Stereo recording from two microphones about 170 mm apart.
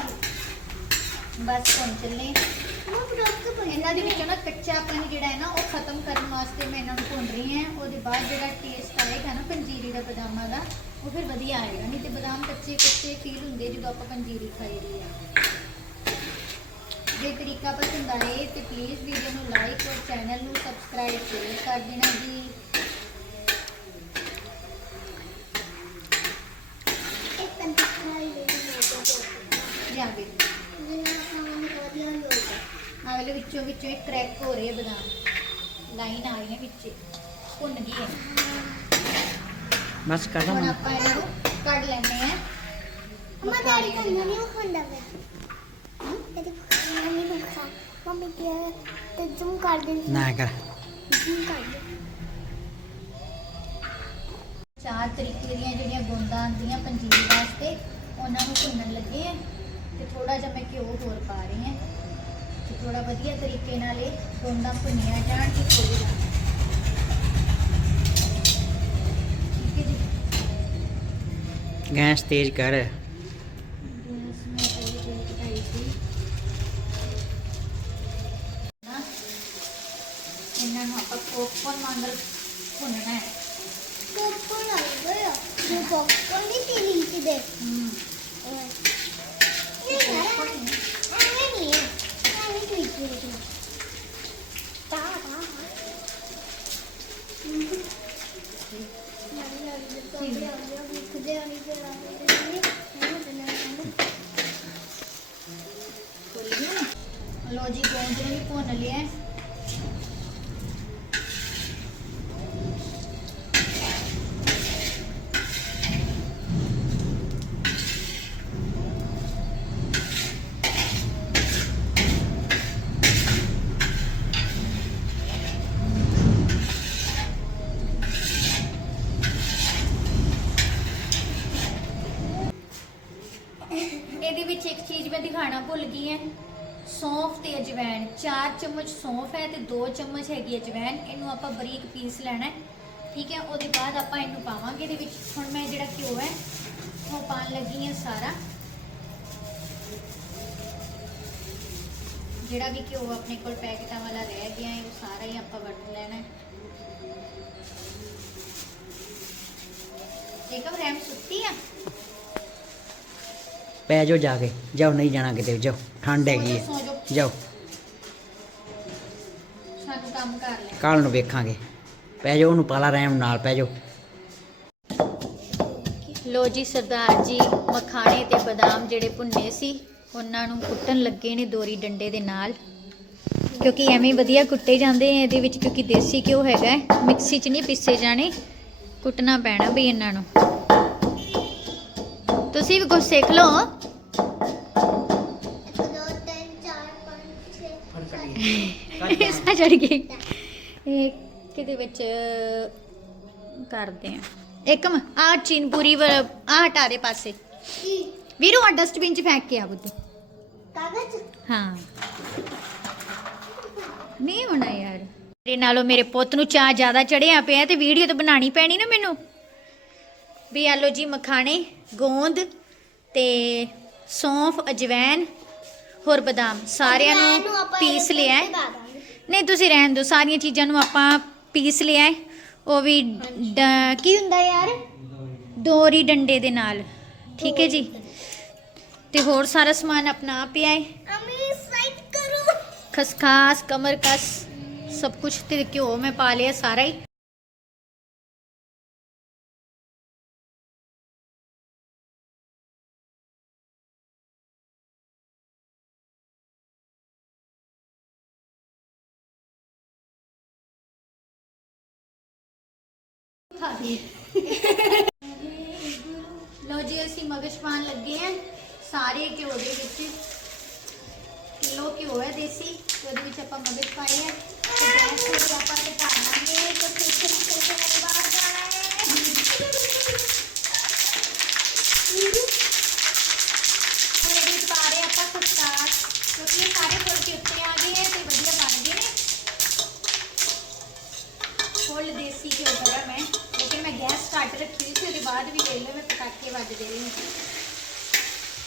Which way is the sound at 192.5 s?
Centre (ahead or behind).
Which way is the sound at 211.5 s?
70° right (ahead or behind).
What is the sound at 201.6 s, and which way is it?
A woman's voice, 30° right (ahead or behind).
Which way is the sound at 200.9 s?
20° right (ahead or behind).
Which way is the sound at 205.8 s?
5° right (ahead or behind).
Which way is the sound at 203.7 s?
15° right (ahead or behind).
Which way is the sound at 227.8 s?
Centre (ahead or behind).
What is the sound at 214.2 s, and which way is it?
A woman's voice, 60° right (ahead or behind).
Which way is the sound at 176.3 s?
Centre (ahead or behind).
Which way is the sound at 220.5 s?
Centre (ahead or behind).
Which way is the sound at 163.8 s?
Centre (ahead or behind).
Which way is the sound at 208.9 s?
45° right (ahead or behind).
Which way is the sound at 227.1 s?
30° left (ahead or behind).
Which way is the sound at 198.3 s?
Centre (ahead or behind).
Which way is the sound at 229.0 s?
5° left (ahead or behind).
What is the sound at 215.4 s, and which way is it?
Speech, 5° left (ahead or behind).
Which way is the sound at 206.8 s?
Centre (ahead or behind).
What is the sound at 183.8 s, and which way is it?
A woman's voice, 5° right (ahead or behind).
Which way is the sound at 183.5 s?
10° right (ahead or behind).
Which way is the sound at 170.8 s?
Centre (ahead or behind).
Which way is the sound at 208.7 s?
20° right (ahead or behind).